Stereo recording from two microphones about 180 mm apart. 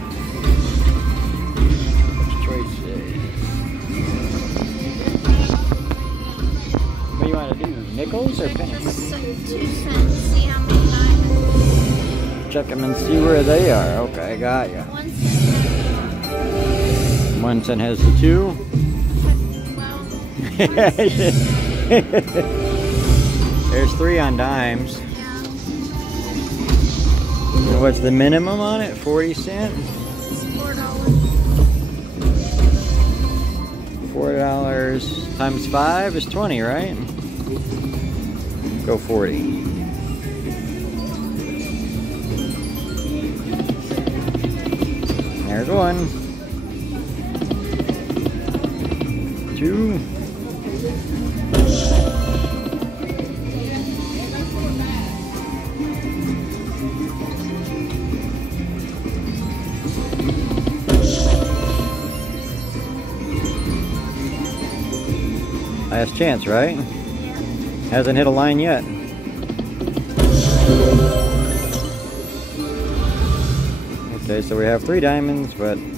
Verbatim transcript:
What do you want to do? Nickels or pennies? Two cents. See how many I check them and see where they are. Okay, I got ya. One cent. One cent has the two. There's three on dimes. Yeah. And what's the minimum on it? Forty cent. It's four dollars. Four dollars times five is twenty, right? Go forty. There's one. Two. Last chance, right? Yeah. Hasn't hit a line yet. Okay, so we have three diamonds, but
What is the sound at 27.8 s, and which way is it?
Speech, 15° left (ahead or behind).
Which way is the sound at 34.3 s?
20° left (ahead or behind).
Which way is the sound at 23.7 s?
5° left (ahead or behind).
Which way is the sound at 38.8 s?
15° left (ahead or behind).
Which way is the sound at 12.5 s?
10° left (ahead or behind).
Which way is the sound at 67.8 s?
10° left (ahead or behind).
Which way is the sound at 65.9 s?
10° left (ahead or behind).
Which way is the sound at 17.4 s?
5° left (ahead or behind).